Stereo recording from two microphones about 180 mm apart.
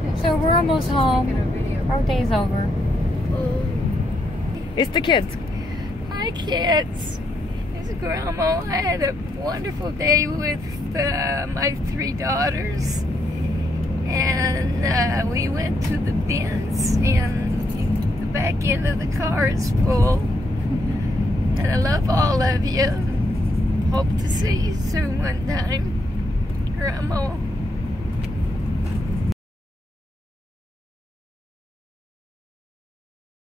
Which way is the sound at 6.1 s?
25° right (ahead or behind).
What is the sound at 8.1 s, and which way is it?
Speech, 20° right (ahead or behind).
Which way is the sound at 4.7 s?
25° left (ahead or behind).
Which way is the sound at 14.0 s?
20° right (ahead or behind).